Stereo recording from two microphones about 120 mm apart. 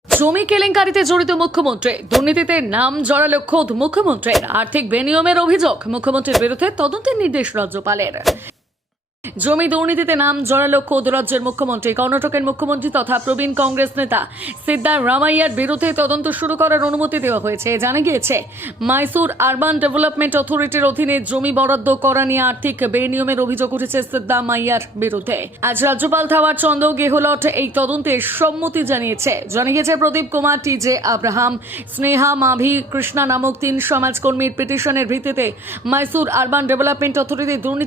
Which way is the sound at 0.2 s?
15° right (ahead or behind).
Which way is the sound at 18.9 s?
15° right (ahead or behind).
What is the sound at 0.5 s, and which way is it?
Speech, centre (ahead or behind).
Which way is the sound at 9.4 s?
15° right (ahead or behind).